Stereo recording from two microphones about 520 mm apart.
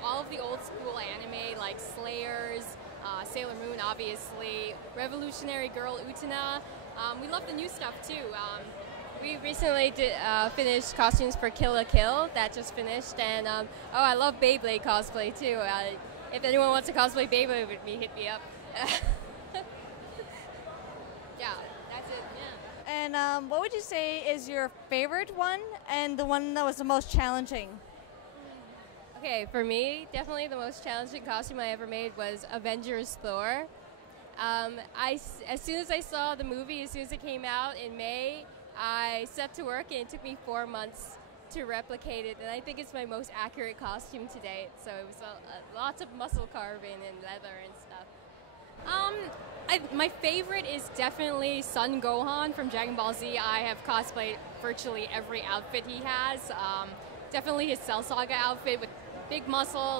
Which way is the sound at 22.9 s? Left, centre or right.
Left.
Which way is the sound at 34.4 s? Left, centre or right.
Right.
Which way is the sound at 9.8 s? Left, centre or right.
Right.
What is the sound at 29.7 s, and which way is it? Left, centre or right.
A woman's voice, right.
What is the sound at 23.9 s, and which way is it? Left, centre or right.
A woman's voice, left.